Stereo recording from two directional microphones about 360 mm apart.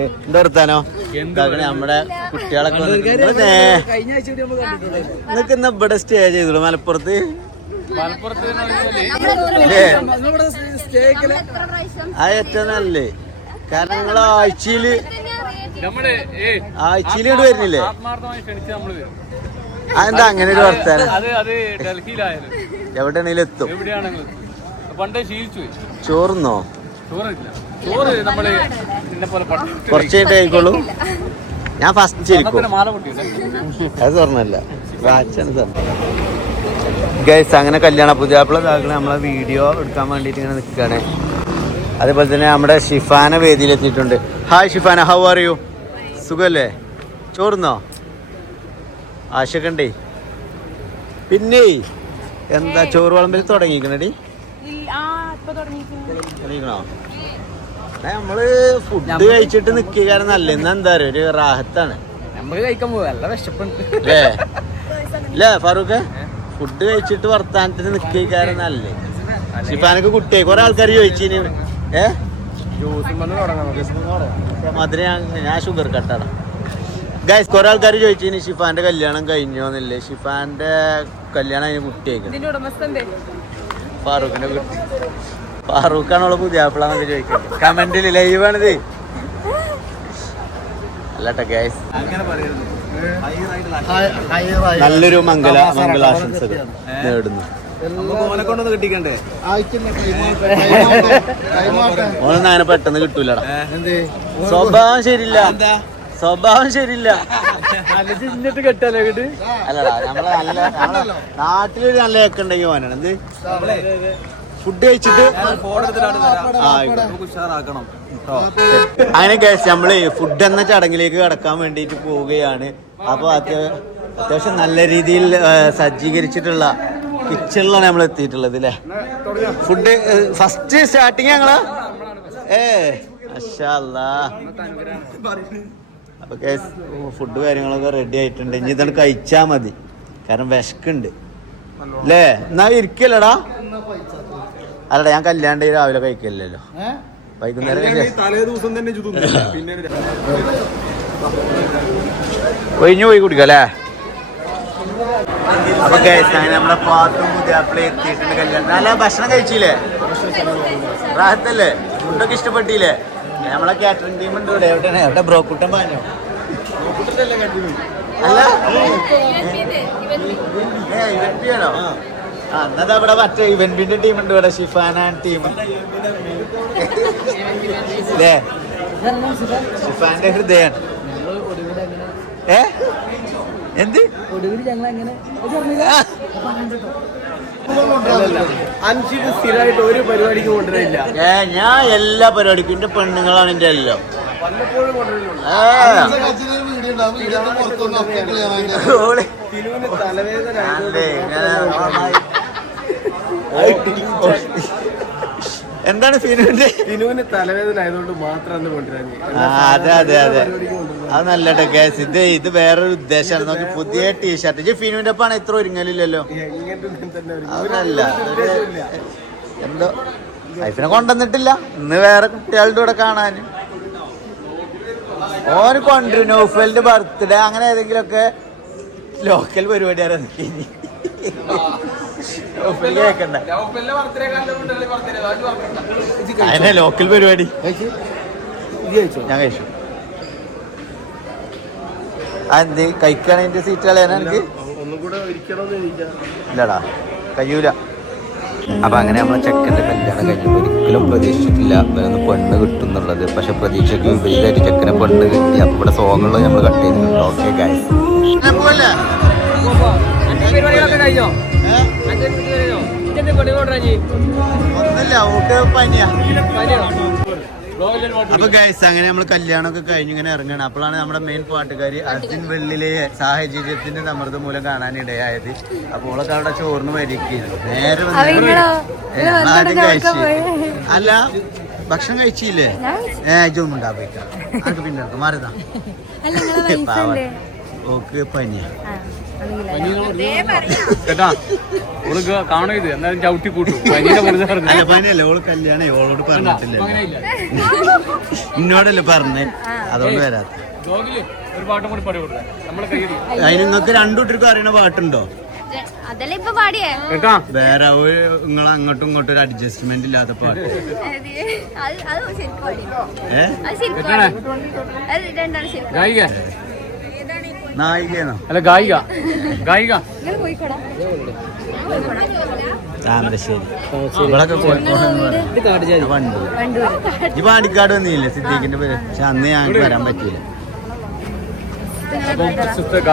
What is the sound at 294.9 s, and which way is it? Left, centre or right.
Speech, right.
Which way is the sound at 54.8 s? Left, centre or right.
Centre.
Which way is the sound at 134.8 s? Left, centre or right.
Right.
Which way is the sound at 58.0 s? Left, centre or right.
Centre.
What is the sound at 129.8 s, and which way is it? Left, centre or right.
A man's voice, right.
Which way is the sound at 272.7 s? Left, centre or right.
Centre.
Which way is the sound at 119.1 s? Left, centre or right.
Centre.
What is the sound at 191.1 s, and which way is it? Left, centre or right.
Speech, centre.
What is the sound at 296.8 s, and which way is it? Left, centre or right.
Speech, centre.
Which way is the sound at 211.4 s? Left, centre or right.
Right.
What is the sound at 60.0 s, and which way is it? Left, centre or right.
Speech, centre.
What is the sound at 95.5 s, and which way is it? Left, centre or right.
Speech, centre.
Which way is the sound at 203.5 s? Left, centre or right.
Centre.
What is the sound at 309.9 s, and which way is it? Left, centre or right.
A man's voice, right.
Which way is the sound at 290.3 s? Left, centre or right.
Right.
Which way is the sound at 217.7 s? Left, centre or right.
Centre.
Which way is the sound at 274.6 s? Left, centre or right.
Centre.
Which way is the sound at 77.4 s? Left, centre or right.
Centre.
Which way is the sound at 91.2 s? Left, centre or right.
Centre.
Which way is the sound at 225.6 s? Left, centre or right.
Centre.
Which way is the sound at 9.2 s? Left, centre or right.
Centre.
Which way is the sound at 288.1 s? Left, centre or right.
Centre.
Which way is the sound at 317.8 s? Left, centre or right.
Centre.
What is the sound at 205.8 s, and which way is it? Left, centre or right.
A man's voice, right.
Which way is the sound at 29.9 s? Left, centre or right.
Centre.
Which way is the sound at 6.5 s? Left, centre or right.
Centre.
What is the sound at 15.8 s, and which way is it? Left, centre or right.
Speech, right.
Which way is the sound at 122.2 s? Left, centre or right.
Centre.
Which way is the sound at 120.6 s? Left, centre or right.
Right.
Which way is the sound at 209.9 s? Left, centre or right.
Right.